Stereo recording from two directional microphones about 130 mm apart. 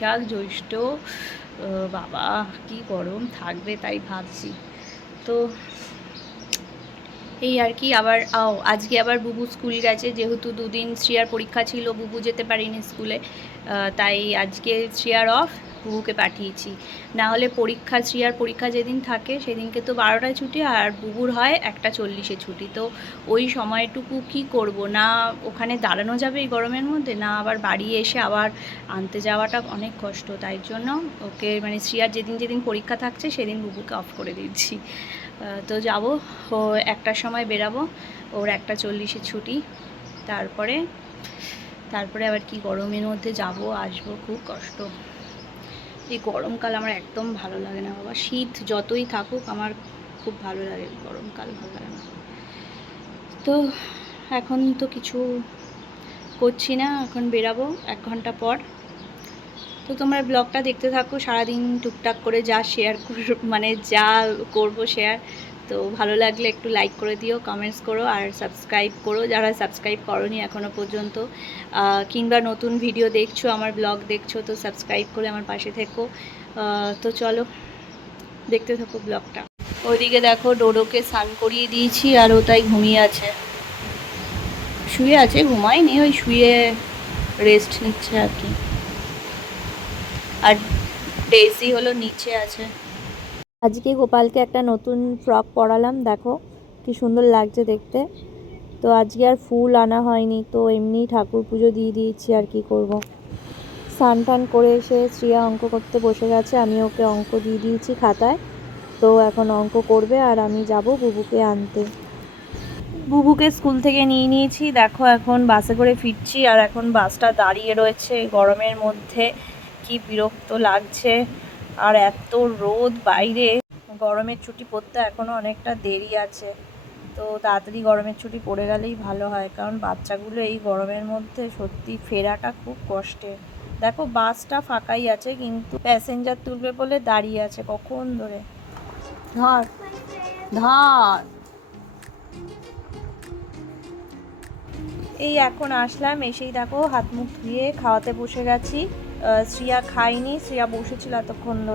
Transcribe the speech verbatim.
বৈশাখ জ্যৈষ্ঠ বাবা কি গরম থাকবে তাই ভাবছি। তো এই আর কি। আবার আও আজকে আবার বুবু স্কুল গেছে, যেহেতু দুদিন শ্রিয়ার পরীক্ষা ছিল, বুবু যেতে পারিনি স্কুলে, তাই আজকে শ্রিয়ার অফ, বুবুকে পাঠিয়েছি। না হলে পরীক্ষা শ্রিয়ার পরীক্ষা যেদিন থাকে সেদিনকে তো বারোটায় ছুটি, আর বুবুর হয় একটা চল্লিশে ছুটি। তো ওই সময়টুকু কি করব, না ওখানে দাঁড়ানো যাবে এই গরমের মধ্যে, না আবার বাড়ি এসে আবার আনতে যাওয়াটা অনেক কষ্ট। তাই জন্য ওকে মানে শ্রিয়ার যেদিন যেদিন পরীক্ষা থাকছে সেদিন বুবুকে অফ করে দিচ্ছি। তো যাব, ও একটার সময় বেরাবো, ওর একটা চল্লিশে ছুটি। তারপরে তারপরে আবার কি গরমের মধ্যে যাব আসবো, খুব কষ্ট। এই গরমকাল আমার একদম ভালো লাগে না বাবা, শীত যতই থাকুক আমার খুব ভালো লাগে, গরমকাল ভালো লাগে না। তো এখন তো কিছু করছি না, এখন বেরাবো এক ঘন্টা পর। তো তোমরা ব্লগটা দেখতে থাকো, সারাদিন টুকটাক করে যা শেয়ার মানে যা করব শেয়ার। তো ভালো লাগলে একটু লাইক করে দিও, কমেন্টস করো, আর সাবস্ক্রাইব করো যারা সাবস্ক্রাইব করোনি এখনও পর্যন্ত, কিংবা নতুন ভিডিও দেখছো, আমার ব্লগ দেখছো, তো সাবস্ক্রাইব করে আমার পাশে থেকো। তো চলো দেখতে থাকো ব্লগটা। ওইদিকে দেখো ডোডোকে স্নান করিয়ে দিয়েছি, আর ও তাই ঘুমিয়ে আছে, শুয়ে আছে, ঘুমায়নি, ওই শুয়ে রেস্ট নিচ্ছে আর কি। আর ডেজি হলো নিচে আছে। আজকে গোপালকে একটা নতুন ফ্রক পরালাম, দেখো কি সুন্দর লাগছে দেখতে। তো আজকে আর ফুল আনা হয়নি, তো এমনি ঠাকুর পুজো দিয়ে দিয়েছি, আর কি করব। স্নান টান করে এসে শ্রিয়া অঙ্ক করতে বসে গেছে, আমি ওকে অঙ্ক দিয়ে দিয়েছি খাতায়। তো এখন অঙ্ক করবে, আর আমি যাব বুবুকে আনতে। বুবুকে স্কুল থেকে নিয়ে নিয়েছি, দেখো এখন বাসে করে ফিরছি। আর এখন বাসটা দাঁড়িয়ে রয়েছে গরমের মধ্যে, কি বিরক্ত লাগছে, আর এত রোদ বাইরে। গরমের ছুটি পড়তে এখনও অনেকটা দেরি আছে, তো তাড়াতাড়ি গরমের ছুটি পড়ে গেলেই ভালো হয়, কারণ বাচ্চাগুলো এই গরমের মধ্যে সত্যি ফেরাটা খুব কষ্টের। দেখো বাসটা ফাঁকাই আছে, কিন্তু প্যাসেঞ্জার তুলবে বলে দাঁড়িয়ে আছে কখন ধরে। ধর ধর এই এখন আসলাম, এসেই দেখো হাত মুখ ধুয়ে খাওয়াতে বসে গেছি। শ্রিয়া খাইনি, শ্রিয়া বসেছিল এতক্ষণ ধরে।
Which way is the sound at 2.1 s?
10° right (ahead or behind).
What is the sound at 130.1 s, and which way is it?
A woman's voice, 20° left (ahead or behind).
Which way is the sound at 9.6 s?
20° right (ahead or behind).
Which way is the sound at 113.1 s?
15° left (ahead or behind).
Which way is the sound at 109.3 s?
45° left (ahead or behind).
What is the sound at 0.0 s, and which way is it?
A woman's voice, 10° right (ahead or behind).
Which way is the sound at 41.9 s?
10° right (ahead or behind).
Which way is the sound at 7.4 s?
10° right (ahead or behind).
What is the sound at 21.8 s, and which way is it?
A woman's voice, 10° right (ahead or behind).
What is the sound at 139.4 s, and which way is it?
A woman's voice, 25° left (ahead or behind).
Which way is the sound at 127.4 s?
20° left (ahead or behind).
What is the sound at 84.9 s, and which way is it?
Speech, 5° right (ahead or behind).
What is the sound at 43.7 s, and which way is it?
Speech, 5° right (ahead or behind).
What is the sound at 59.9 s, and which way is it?
Speech, 10° right (ahead or behind).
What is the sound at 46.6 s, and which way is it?
Speech, 15° right (ahead or behind).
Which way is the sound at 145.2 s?
20° left (ahead or behind).